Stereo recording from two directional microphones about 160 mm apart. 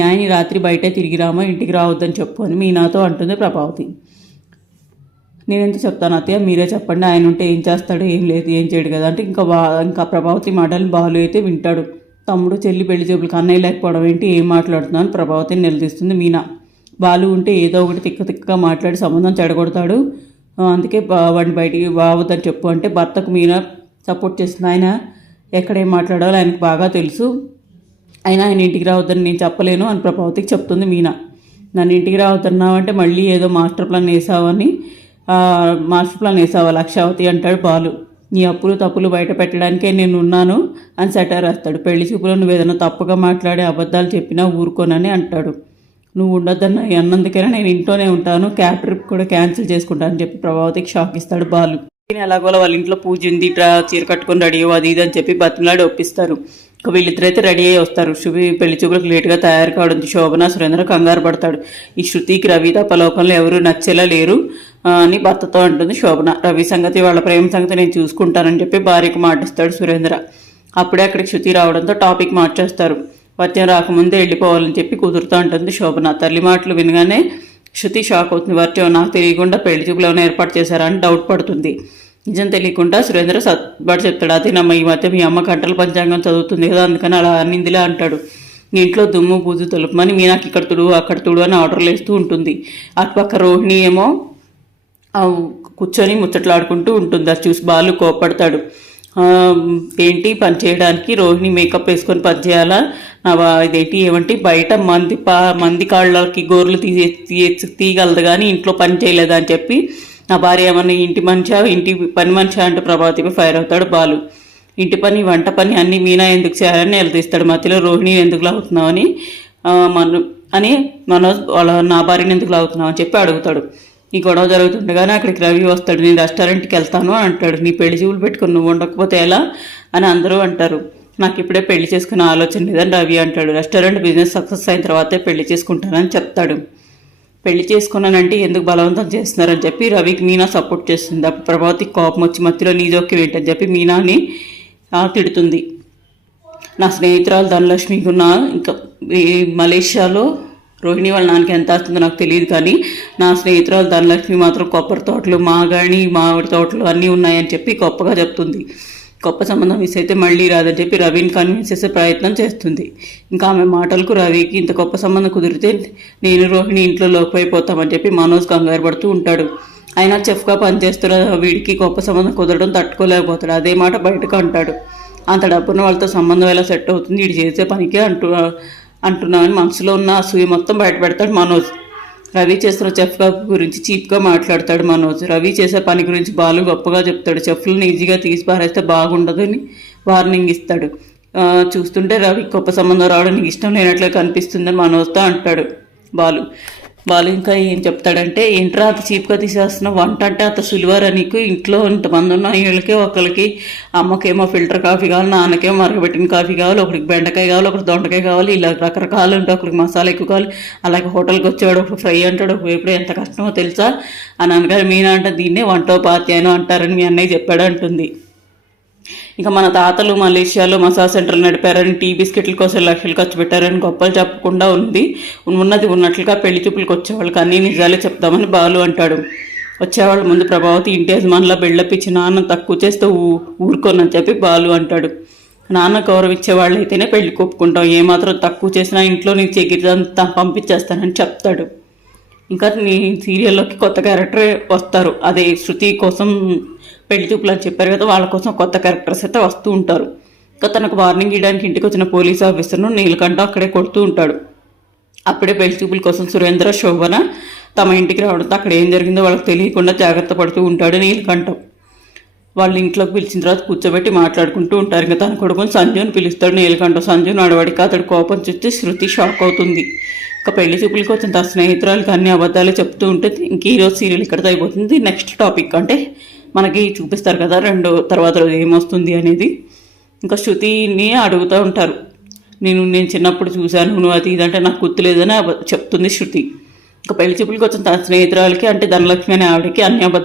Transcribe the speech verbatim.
న్యాయని రాత్రి బయటే తిరిగి రామా, ఇంటికి రావద్దని చెప్పు అని మీనాతో అంటుంది ప్రభావతి. నేనెంత చెప్తాను అత్తయ్య, మీరే చెప్పండి, ఆయన ఉంటే ఏం చేస్తాడు, ఏం లేదు, ఏం చేయడు కదా అంటే ఇంకా బా ఇంకా ప్రభావతి మాటలు బాలు అయితే వింటాడు. తమ్ముడు చెల్లి పెళ్లి చూపులకు అన్నయ్య లేకపోవడం ఏంటి, ఏం మాట్లాడుతున్నాను ప్రభావతిని నిలదీస్తుంది మీనా. బాలు ఉంటే ఏదో ఒకటి తిక్క తిక్కగా మాట్లాడి సంబంధం చెడగొడతాడు, అందుకే వాడిని బయటికి బావద్దని చెప్పు అంటే భర్తకు మీనా సపోర్ట్ చేస్తుంది. ఆయన ఎక్కడేం మాట్లాడాలో ఆయనకు బాగా తెలుసు, అయినా ఆయన ఇంటికి రావద్దని నేను చెప్పలేను అని ప్రభావతికి చెప్తుంది మీనా. నన్ను ఇంటికి రావద్దన్నావంటే మళ్ళీ ఏదో మాస్టర్ ప్లాన్ వేసావని మాస్టర్ ప్లాన్ వేసావా లక్షావతి అంటాడు బాలు. నీ అప్పులు తప్పులు బయట పెట్టడానికే నేను ఉన్నాను అని సెటర్ వేస్తాడు. పెళ్లి చూపులో నువ్వు ఏదైనా తప్పుగా మాట్లాడి అబద్ధాలు చెప్పినా ఊరుకోనని అంటాడు. నువ్వు ఉండొద్దన్న అన్నందుకైనా నేను ఇంట్లోనే ఉంటాను, క్యాబ్ ట్రిప్ కూడా క్యాన్సిల్ చేసుకుంటాను అని చెప్పి ప్రభావతికి షాక్ ఇస్తాడు బాలు. ఎలాగోలా వాళ్ళ ఇంట్లో పూజ ఉంది, డ్రా చీర కట్టుకొని రెడీ అవ్వు అది ఇది అని చెప్పి బతిమలాడి ఒప్పిస్తారు. ఇంకా వీళ్ళిద్దరైతే రెడీ అయ్యి వస్తారు. శృతి పెళ్లి చూపులకు లేటుగా తయారు కావడంతో శోభన సురేంద్ర కంగారు పడతాడు. ఈ శృతికి రవి తప్ప లోకంలో ఎవరు నచ్చేలా లేరు అని భర్తతో అంటుంది శోభన. రవి సంగతి వాళ్ళ ప్రేమ సంగతి నేను చూసుకుంటానని చెప్పి భార్యకు మాటిస్తాడు సురేంద్ర. అప్పుడే అక్కడికి శృతి రావడంతో టాపిక్ మార్చేస్తారు. వర్తం రాకముందే వెళ్ళిపోవాలని చెప్పి కుదురుతూ ఉంటుంది శోభన. తల్లి మాటలు వినగానే శృతి షాక్ అవుతుంది. వర్తం నాకు తెలియకుండా పెళ్లి చూపులు ఏమైనా ఏర్పాటు చేశారా అని డౌట్ పడుతుంది. నిజం తెలియకుండా సురేంద్ర సత్బాటు చెప్తాడు. అదే నమ్మ ఈ మధ్య మీ అమ్మ గంటల పంచాంగం చదువుతుంది కదా అందుకని అలా అన్నిందిలా అంటాడు. నీ ఇంట్లో దుమ్ము బూజు తొలుపమని మీ నాకు ఇక్కడ తుడు అక్కడ తుడు అని ఆర్డర్లు వేస్తూ ఉంటుంది. అటుపక్క రోహిణి ఏమో కూర్చొని ముచ్చట్లాడుకుంటూ ఉంటుంది. అది చూసి బాలు కోపడతాడు. ఏంటి పని చేయడానికి రోహిణి మేకప్ వేసుకొని పని చేయాలా, నా ఇదేంటి ఏమంటే బయట మంది పా మంది కాళ్ళకి గోర్లు తీసే తీయగలదు కానీ ఇంట్లో పని చేయలేదా అని చెప్పి నా భార్య ఏమన్నా ఇంటి మనిషా ఇంటి పని మనిషా అంటే ప్రభావతిపై ఫైర్ అవుతాడు బాలు. ఇంటి పని వంట పని అన్నీ మీనా ఎందుకు చేయాలని నిలదీస్తాడు. మధ్యలో రోహిణి ఎందుకు లాగుతున్నావు అని మను అని మనోజ్ వాళ్ళ నా భార్యని ఎందుకు లాగుతున్నావు అని చెప్పి అడుగుతాడు. ఈ గొడవ జరుగుతుండగానే అక్కడికి రవి వస్తాడు. నేను రెస్టారెంట్కి వెళ్తాను అని అంటాడు. నీ పెళ్లి చూపులు పెట్టుకుని నువ్వు ఉండకపోతే ఎలా అని అందరూ అంటారు. నాకు ఇప్పుడే పెళ్లి చేసుకునే ఆలోచన లేదని రవి అంటాడు. రెస్టారెంట్ బిజినెస్ సక్సెస్ అయిన తర్వాతే పెళ్లి చేసుకుంటానని చెప్తాడు. పెళ్లి చేసుకున్నానంటే ఎందుకు బలవంతం చేస్తున్నారని చెప్పి రవికి మీనా సపోర్ట్ చేస్తుంది. అప్పుడు ప్రభావతికి కోపం వచ్చి మధ్యలో నీ జోక్యం ఏంటని చెప్పి మీనాని తిడుతుంది. నా స్నేహితురాలు ధనలక్ష్మికి ఉన్న ఇంకా ఈ మలేషియాలో రోహిణి వాళ్ళ నాన్నకి ఎంత వస్తుందో నాకు తెలియదు కానీ నా స్నేహితురాలు ధనలక్ష్మి మాత్రం కొబ్బరి తోటలు మాగాణి మామిడి తోటలు అన్నీ ఉన్నాయని చెప్పి గొప్పగా చెప్తుంది. గొప్ప సంబంధం మిస్ అయితే మళ్ళీ రాదని చెప్పి రవిని కన్విన్స్ చేసే ప్రయత్నం చేస్తుంది. ఇంకా ఆమె మాటలకు రవికి ఇంత గొప్ప సంబంధం కుదిరితే నేను రోహిణి ఇంట్లో లోకమైపోతామని చెప్పి మనోజ్ కంగారు పడుతూ ఉంటాడు. అయినా చెఫ్గా పనిచేస్తున్న వీడికి గొప్ప సంబంధం కుదరడం తట్టుకోలేకపోతాడు. అదే మాట బయటకు అంటాడు. అంత డబ్బున్న వాళ్ళతో సంబంధం ఎలా సెట్ అవుతుంది, వీడు చేసే పనికే అంటూ అంటున్నామని మనసులో ఉన్న అసూయ మొత్తం బయట పెడతాడు మనోజ్. రవి చేస్తున్న చెఫ్గా గురించి చీప్గా మాట్లాడతాడు మనోజ్. రవి చేసే పని గురించి బాలు గొప్పగా చెప్తాడు. చెఫ్లను ఈజీగా తీసి పారేస్తే బాగుండదని వార్నింగ్ ఇస్తాడు. చూస్తుంటే రవి గొప్ప సంబంధం రావడం నీకు ఇష్టం లేనట్లే కనిపిస్తుందని మనోజ్తో అంటాడు బాలు. బాలు ఇంకా ఏం చెప్తాడంటే ఏంట్రా అంత చీప్గా తీసేస్తున్నావు, వంట అంటే అంత సులువరా నీకు, ఇంట్లో ఇంతమంది ఉన్న వీళ్ళకి ఒకరికి అమ్మకేమో ఫిల్టర్ కాఫీ కావాలి, నాన్నకేమో మరగబెట్టిన కాఫీ కావాలి, ఒకరికి బెండకాయ కావాలి, ఒకరికి దొండకాయ కావాలి, ఇలా రకరకాలు ఉంటాయి, ఒకరికి మసాలా ఎక్కువ కావాలి, అలాగే హోటల్కి వచ్చేవాడు ఒకరు ఫ్రై అంటాడు, ఒక వేపుడు ఎంత కష్టమో తెలుసా అని అనగానే మీనా అంటే దీన్నే వంటోపాధ్యాయను అంటారని మీ అన్నయ్య చెప్పాడు అంటుంది. ఇంకా మన తాతలు మలేషియాలో మసాజ్ సెంటర్లు నడిపారని టీ బిస్కెట్ల కోసం లక్షలు ఖర్చు పెట్టారని గొప్పలు చెప్పకుండా ఉంది ఉన్నది ఉన్నట్లుగా పెళ్లి చూపులకు వచ్చేవాళ్ళకి అన్నీ నిజాలే చెప్తామని బాలు అంటాడు. వచ్చేవాళ్ళ ముందు ప్రభావతి ఇంటి యజమానిలా బిల్డప్ ఇచ్చి నాన్న తక్కువ చేస్తే ఊ ఊరుకోనని చెప్పి బాలు అంటాడు. నాన్న గౌరవించే వాళ్ళు అయితేనే పెళ్లి కొప్పుకుంటాం, ఏమాత్రం తక్కువ చేసినా ఇంట్లో నీ చెగిరిదంతా పంపించేస్తానని చెప్తాడు. ఇంకా నీ సీరియల్లోకి కొత్త క్యారెక్టర్ వస్తారు, అదే శృతి కోసం పెళ్లి చూపులు అని చెప్పారు కదా, వాళ్ళ కోసం కొత్త క్యారెక్టర్స్ అయితే వస్తూ ఉంటారు. ఇంకా తనకు వార్నింగ్ ఇవ్వడానికి ఇంటికి వచ్చిన పోలీస్ ఆఫీసర్ను నీలకంఠ అక్కడే కొడుతూ ఉంటాడు. అప్పుడే పెళ్లి చూపుల కోసం సురేంద్ర శోభన తమ ఇంటికి రావడంతో అక్కడ ఏం జరిగిందో వాళ్ళకి తెలియకుండా జాగ్రత్త పడుతూ ఉంటాడు నీలకంఠం. వాళ్ళ ఇంట్లోకి పిలిచిన తర్వాత కూర్చోబెట్టి మాట్లాడుకుంటూ ఉంటారు. ఇంకా తన కొడుకుని సంజుని పిలుస్తాడు నీలకంఠం. సంజు నడవడికి అతడు కోపం చూస్తే శృతి షాక్ అవుతుంది. ఇంకా పెళ్లి చూపులకి వచ్చిన తన స్నేహితురాలకి అన్ని అబద్ధాలు చెప్తూ ఉంటే ఇంక ఈరోజు సీరియల్ ఇక్కడితో అయిపోతుంది. నెక్స్ట్ టాపిక్ అంటే మనకి చూపిస్తారు కదా రెండో తర్వాత రోజు ఏమొస్తుంది అనేది. ఇంకా శృతిని అడుగుతూ ఉంటారు, నేను నేను చిన్నప్పుడు చూశాను నువ్వు అది ఇదంటే నాకు గుర్తులేదని చెప్తుంది శృతి. ఇంకా పెళ్లి చూపులకి వచ్చిన తన స్నేహితురాలకి అంటే ధనలక్ష్మి అనే ఆవిడకి అన్ని అబద్ధాలు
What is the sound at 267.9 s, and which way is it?
A woman's voice, 15° right (ahead or behind).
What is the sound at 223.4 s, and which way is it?
Speech, 10° right (ahead or behind).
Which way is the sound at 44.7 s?
15° right (ahead or behind).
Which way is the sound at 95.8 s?
15° right (ahead or behind).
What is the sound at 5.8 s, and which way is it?
Speech, 15° right (ahead or behind).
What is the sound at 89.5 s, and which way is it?
Speech, 20° right (ahead or behind).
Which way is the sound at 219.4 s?
10° right (ahead or behind).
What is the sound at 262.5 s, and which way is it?
Speech, 15° right (ahead or behind).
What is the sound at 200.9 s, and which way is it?
A man's voice, 15° right (ahead or behind).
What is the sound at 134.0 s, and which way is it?
Speech, 15° right (ahead or behind).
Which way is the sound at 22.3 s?
15° right (ahead or behind).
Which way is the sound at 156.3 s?
20° right (ahead or behind).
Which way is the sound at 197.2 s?
35° right (ahead or behind).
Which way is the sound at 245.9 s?
15° right (ahead or behind).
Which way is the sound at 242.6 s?
15° right (ahead or behind).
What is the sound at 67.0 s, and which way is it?
A man's voice, 15° right (ahead or behind).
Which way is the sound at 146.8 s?
20° right (ahead or behind).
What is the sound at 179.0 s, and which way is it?
Speech, 25° right (ahead or behind).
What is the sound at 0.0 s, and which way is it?
Speech, 20° right (ahead or behind).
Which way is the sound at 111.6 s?
10° right (ahead or behind).